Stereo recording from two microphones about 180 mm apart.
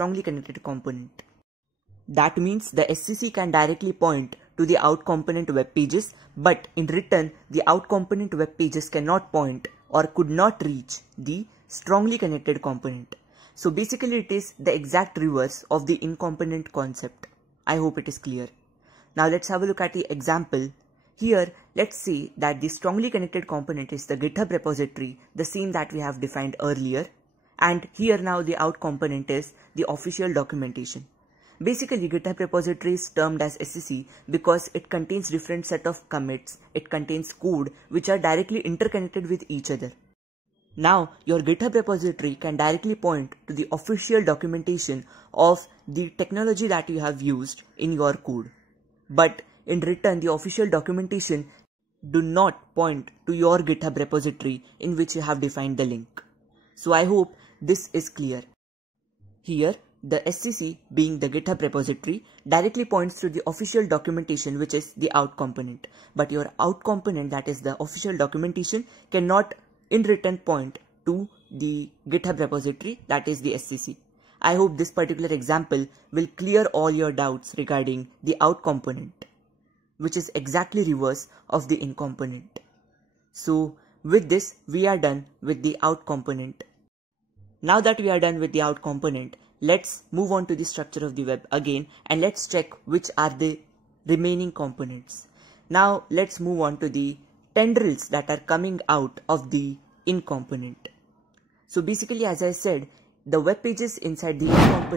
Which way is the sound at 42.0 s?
20° right (ahead or behind).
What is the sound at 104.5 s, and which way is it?
Speech, centre (ahead or behind).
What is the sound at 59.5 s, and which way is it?
Speech, 30° right (ahead or behind).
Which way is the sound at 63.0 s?
15° right (ahead or behind).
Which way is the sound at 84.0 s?
20° right (ahead or behind).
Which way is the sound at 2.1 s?
30° right (ahead or behind).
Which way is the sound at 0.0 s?
20° right (ahead or behind).